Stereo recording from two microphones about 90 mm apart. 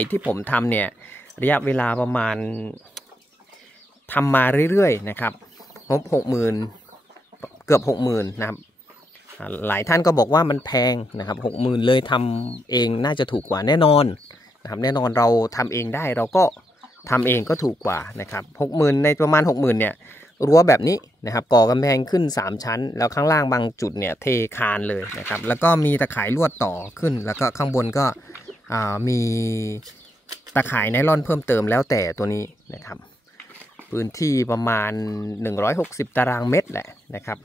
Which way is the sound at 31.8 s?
35° left (ahead or behind).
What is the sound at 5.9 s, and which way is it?
Speech, 35° left (ahead or behind).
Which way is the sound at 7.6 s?
35° left (ahead or behind).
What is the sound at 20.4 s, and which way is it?
Speech, 40° left (ahead or behind).